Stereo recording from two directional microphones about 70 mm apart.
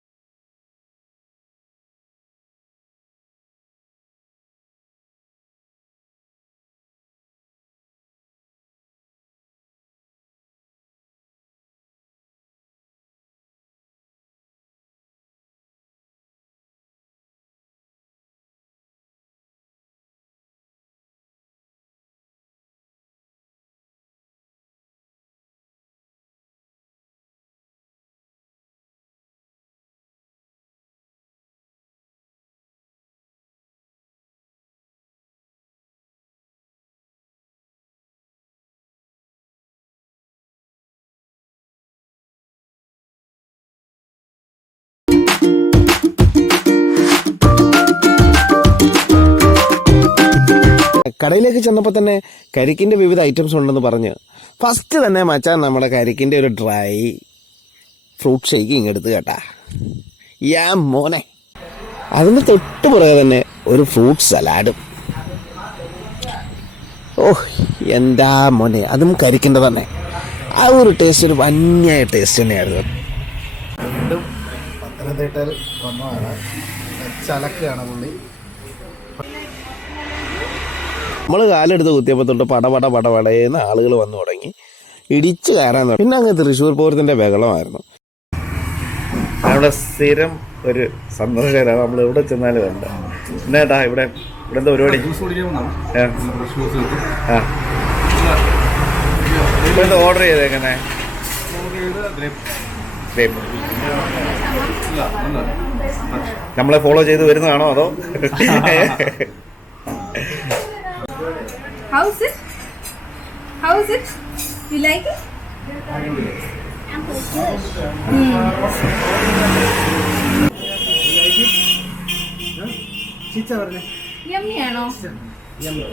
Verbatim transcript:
കടയിലേക്ക് ചെന്നപ്പോൾ തന്നെ കരിക്കിൻ്റെ വിവിധ ഐറ്റംസ് ഉണ്ടെന്ന് പറഞ്ഞ് ഫസ്റ്റ് തന്നെ മച്ചാൻ നമ്മുടെ കരിക്കിൻ്റെ ഒരു ഡ്രൈ ഫ്രൂട്ട് ഷേക്ക് ഇങ്ങെടുത്ത് കേട്ടാ. യാ മോനെ, അതിന് തൊട്ട് പുറകെ തന്നെ ഒരു ഫ്രൂട്ട് സലാഡും. ഓഹ് എന്താ മോനെ, അതും കരിക്കിൻ്റെ തന്നെ. ആ ഒരു ടേസ്റ്റ് ഒരു ഭംഗിയായ ടേസ്റ്റ് തന്നെയായിരുന്നു. വീണ്ടും പത്തനംതിട്ടയിൽ വന്നതാണ്, ചലക്കാണ് പുള്ളി. നമ്മൾ കാലെടുത്ത് കുത്തിയപ്പോൾ തൊട്ട് പടപട പടപടയെന്ന് ആളുകൾ വന്നു തുടങ്ങി, ഇടിച്ചു കയറാൻ തുടങ്ങി. പിന്നെ അങ്ങ് തൃശ്ശൂർ പൂരത്തിൻ്റെ ബഹളമായിരുന്നു. നമ്മുടെ സ്ഥിരം ഒരു സന്തോഷകരമാണ്, നമ്മൾ എവിടെ ചെന്നാലും ഉണ്ട്. എന്നാട്ടാ ഇവിടെ ഇവിടെ എന്താ പരിപാടി? ആ ഇവിടെ ഓർഡർ ചെയ്തേക്കുന്നേ നമ്മളെ ഫോളോ ചെയ്ത് വരുന്നതാണോ അതോ? How is it? How is it? You like it? I'm good. Hmm. You like it? Huh? Yummy, ano? Yummy.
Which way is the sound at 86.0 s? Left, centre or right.
Left.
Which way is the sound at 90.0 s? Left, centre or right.
Centre.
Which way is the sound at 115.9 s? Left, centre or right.
Centre.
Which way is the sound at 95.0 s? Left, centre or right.
Centre.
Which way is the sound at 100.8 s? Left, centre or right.
Centre.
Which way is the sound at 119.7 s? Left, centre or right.
Centre.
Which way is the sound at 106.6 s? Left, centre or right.
Left.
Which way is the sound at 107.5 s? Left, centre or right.
Left.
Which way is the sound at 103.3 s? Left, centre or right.
Centre.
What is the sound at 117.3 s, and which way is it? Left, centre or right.
Speech, centre.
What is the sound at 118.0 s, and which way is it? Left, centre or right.
A man's voice, left.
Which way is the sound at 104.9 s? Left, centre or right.
Centre.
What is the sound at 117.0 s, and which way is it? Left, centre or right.
Speech, centre.